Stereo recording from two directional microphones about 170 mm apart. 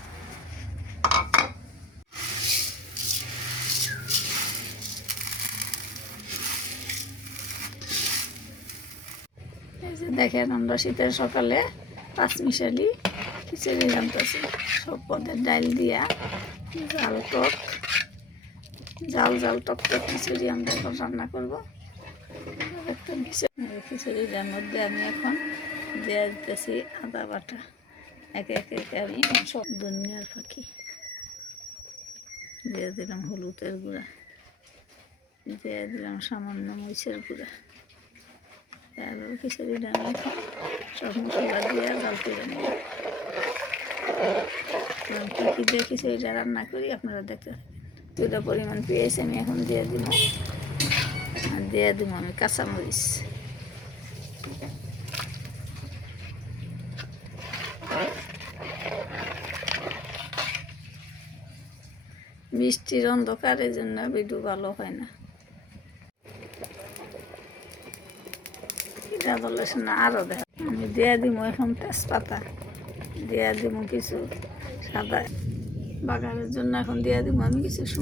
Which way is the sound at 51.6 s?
30° left (ahead or behind).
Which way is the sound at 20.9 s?
20° left (ahead or behind).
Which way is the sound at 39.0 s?
40° left (ahead or behind).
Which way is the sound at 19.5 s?
25° left (ahead or behind).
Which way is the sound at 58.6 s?
10° right (ahead or behind).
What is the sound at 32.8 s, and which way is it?
Speech, 50° left (ahead or behind).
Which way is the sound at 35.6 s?
45° left (ahead or behind).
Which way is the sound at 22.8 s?
30° left (ahead or behind).